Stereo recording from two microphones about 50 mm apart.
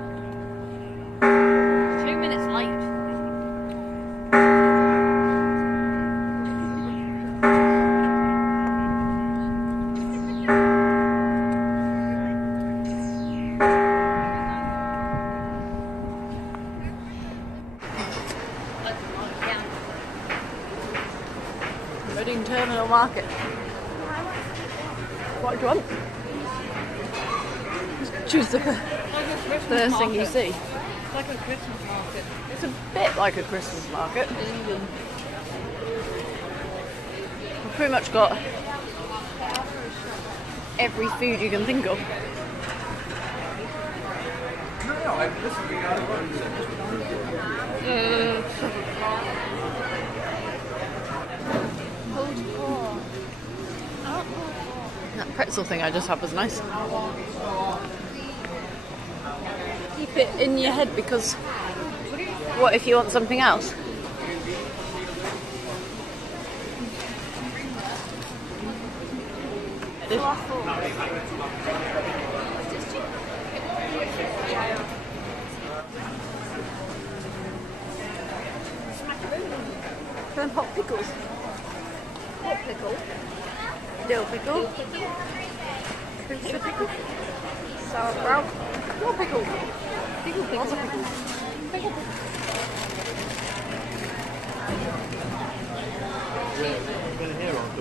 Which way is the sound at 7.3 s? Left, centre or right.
Centre.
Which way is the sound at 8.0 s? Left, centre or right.
Centre.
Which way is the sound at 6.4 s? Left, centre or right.
Left.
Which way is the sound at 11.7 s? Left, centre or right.
Centre.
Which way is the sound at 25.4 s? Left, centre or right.
Centre.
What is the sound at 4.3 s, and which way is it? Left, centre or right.
Church bell, centre.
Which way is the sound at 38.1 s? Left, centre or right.
Centre.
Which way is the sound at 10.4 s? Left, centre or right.
Centre.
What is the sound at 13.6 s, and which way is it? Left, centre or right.
Church bell, centre.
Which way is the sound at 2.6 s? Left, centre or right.
Centre.